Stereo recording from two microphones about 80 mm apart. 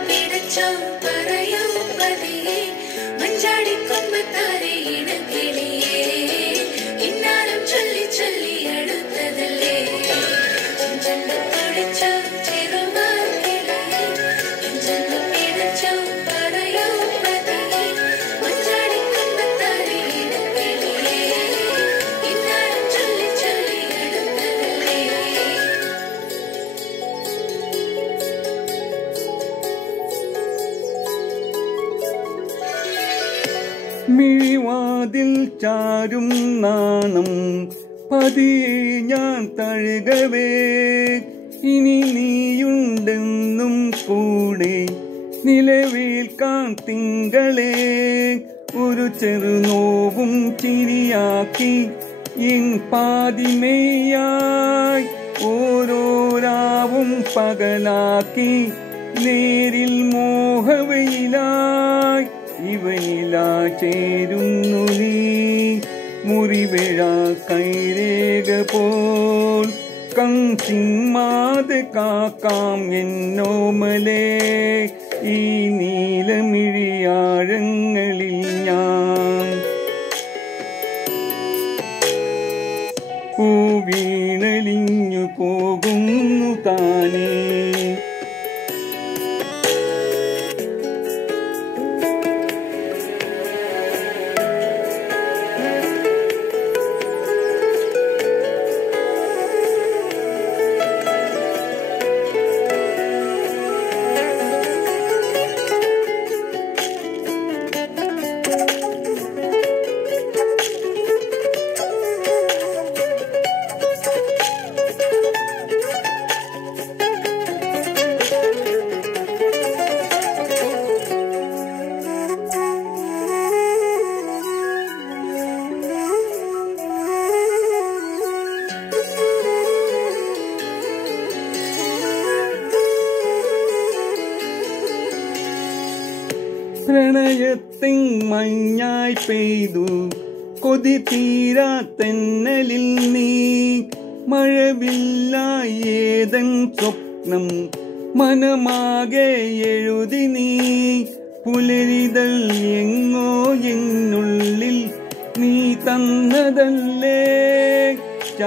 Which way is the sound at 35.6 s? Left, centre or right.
Right.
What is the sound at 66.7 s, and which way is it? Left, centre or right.
Music, right.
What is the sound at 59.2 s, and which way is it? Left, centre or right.
Music, right.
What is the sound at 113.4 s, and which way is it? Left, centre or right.
Music, centre.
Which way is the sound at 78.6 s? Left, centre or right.
Right.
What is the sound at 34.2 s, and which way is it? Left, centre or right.
Music, right.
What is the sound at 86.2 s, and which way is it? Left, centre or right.
Mantra, right.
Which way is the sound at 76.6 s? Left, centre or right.
Right.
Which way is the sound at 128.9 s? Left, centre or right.
Right.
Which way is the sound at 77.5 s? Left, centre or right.
Right.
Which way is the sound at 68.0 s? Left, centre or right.
Right.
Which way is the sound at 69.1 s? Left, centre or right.
Left.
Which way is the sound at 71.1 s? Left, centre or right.
Right.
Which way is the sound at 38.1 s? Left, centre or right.
Right.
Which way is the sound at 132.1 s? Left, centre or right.
Right.